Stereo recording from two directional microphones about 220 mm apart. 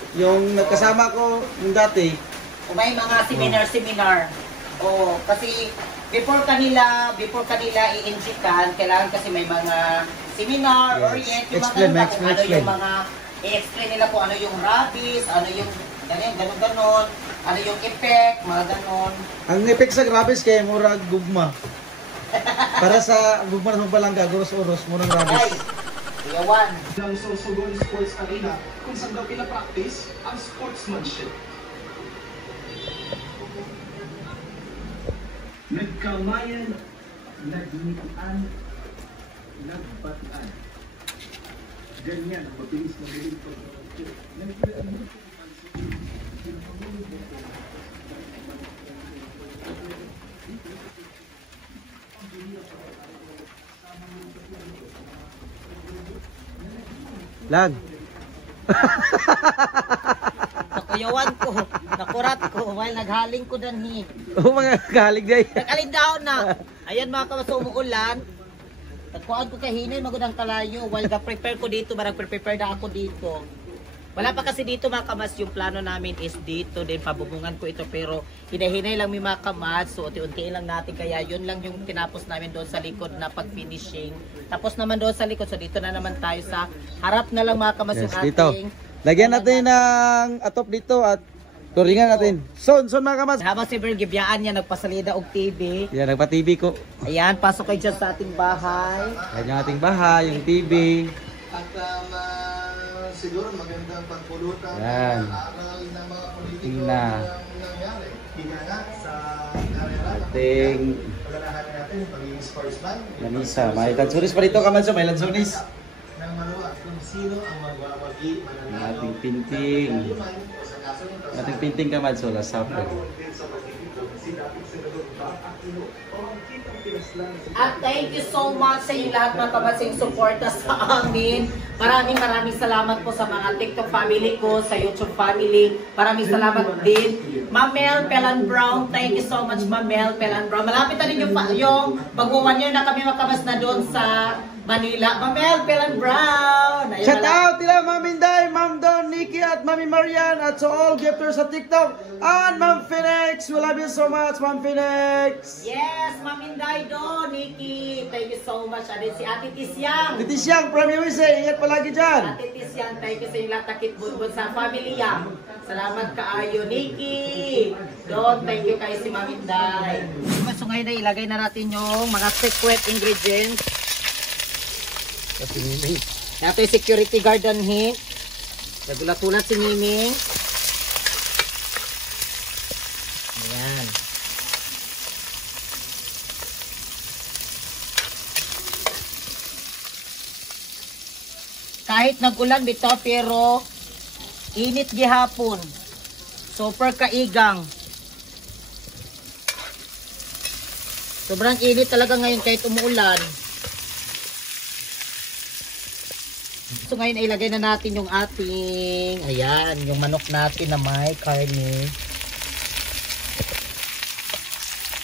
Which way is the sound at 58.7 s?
5° right (ahead or behind).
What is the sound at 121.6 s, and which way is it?
A woman's voice, centre (ahead or behind).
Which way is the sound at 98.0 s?
25° left (ahead or behind).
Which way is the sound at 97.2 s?
40° left (ahead or behind).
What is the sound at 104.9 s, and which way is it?
Speech, 5° left (ahead or behind).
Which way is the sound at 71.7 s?
Centre (ahead or behind).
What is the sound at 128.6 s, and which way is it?
A woman's voice, centre (ahead or behind).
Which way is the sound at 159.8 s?
5° left (ahead or behind).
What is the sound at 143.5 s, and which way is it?
A woman's voice, centre (ahead or behind).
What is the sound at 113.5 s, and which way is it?
Speech, centre (ahead or behind).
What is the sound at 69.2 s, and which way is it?
Speech, centre (ahead or behind).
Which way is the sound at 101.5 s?
Centre (ahead or behind).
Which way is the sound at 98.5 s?
Centre (ahead or behind).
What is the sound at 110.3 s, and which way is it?
Speech, centre (ahead or behind).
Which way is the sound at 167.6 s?
Centre (ahead or behind).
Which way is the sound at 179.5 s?
Centre (ahead or behind).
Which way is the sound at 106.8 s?
5° left (ahead or behind).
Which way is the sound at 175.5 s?
Centre (ahead or behind).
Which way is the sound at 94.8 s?
Centre (ahead or behind).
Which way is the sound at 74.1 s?
Centre (ahead or behind).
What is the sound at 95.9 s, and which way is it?
Speech, centre (ahead or behind).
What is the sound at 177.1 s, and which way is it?
Speech, centre (ahead or behind).